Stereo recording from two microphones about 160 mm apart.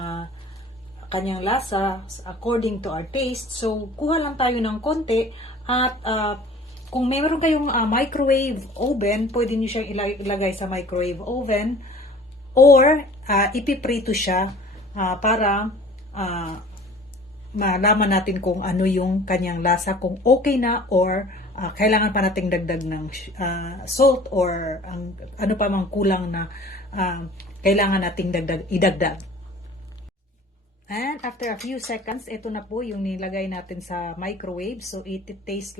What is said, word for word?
uh, kanyang lasa according to our taste. So, kuha lang tayo ng konti at uh, kung mayroon kayong uh, microwave oven, pwede nyo siyang ilagay sa microwave oven or uh, ipiprito siya uh, para uh, malaman natin kung ano yung kanyang lasa, kung okay na or Uh, kailangan pa nating dagdag ng uh, salt or ang, ano pa mang kulang na uh, kailangan nating dagdag, idagdag. And after a few seconds, ito na po yung nilagay natin sa microwave. So it, it tastes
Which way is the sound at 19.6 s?
70° left (ahead or behind).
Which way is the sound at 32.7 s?
40° left (ahead or behind).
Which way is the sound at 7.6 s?
55° left (ahead or behind).